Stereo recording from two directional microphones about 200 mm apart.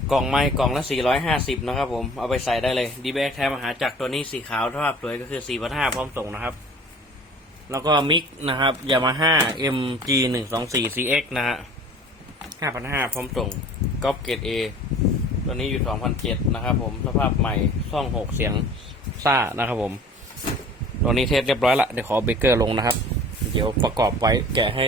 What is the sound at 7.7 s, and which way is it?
Speech, 20° right (ahead or behind).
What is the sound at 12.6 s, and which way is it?
Speech, 15° right (ahead or behind).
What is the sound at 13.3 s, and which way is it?
Speech, centre (ahead or behind).